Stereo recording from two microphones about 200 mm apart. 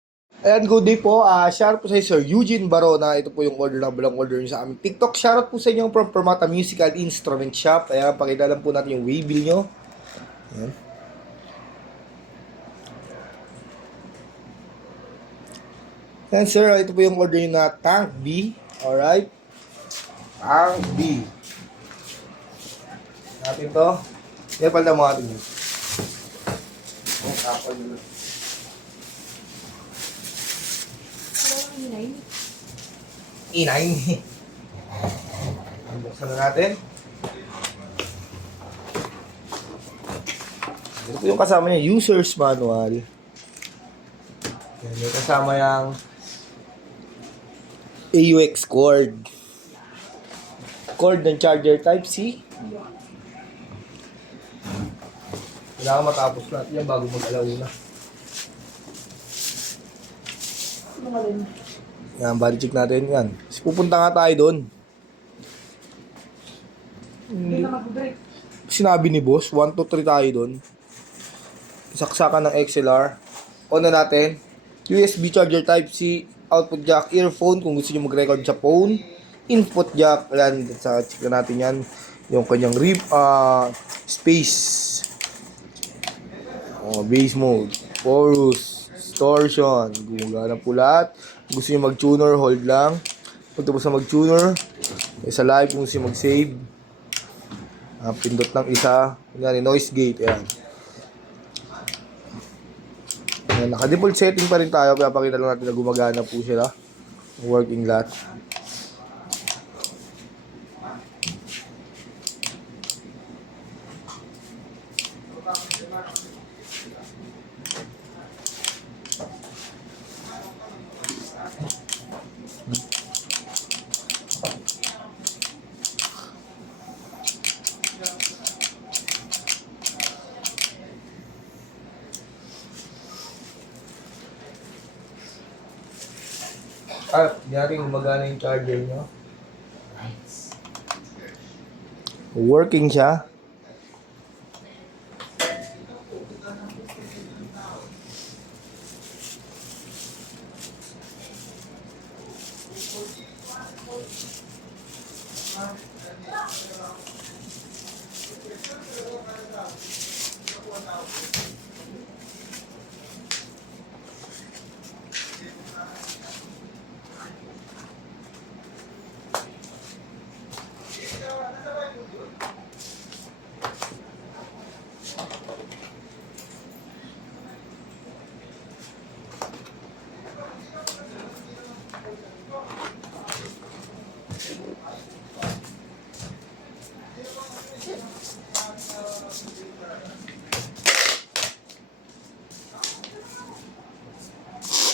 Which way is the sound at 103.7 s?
15° right (ahead or behind).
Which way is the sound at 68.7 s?
25° right (ahead or behind).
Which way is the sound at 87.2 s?
15° right (ahead or behind).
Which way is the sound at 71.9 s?
25° right (ahead or behind).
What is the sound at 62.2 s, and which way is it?
Speech, 20° right (ahead or behind).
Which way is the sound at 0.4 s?
25° right (ahead or behind).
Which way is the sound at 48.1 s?
30° right (ahead or behind).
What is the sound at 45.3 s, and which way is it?
Speech, centre (ahead or behind).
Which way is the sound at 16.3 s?
30° right (ahead or behind).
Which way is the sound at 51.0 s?
30° right (ahead or behind).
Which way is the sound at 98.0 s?
15° right (ahead or behind).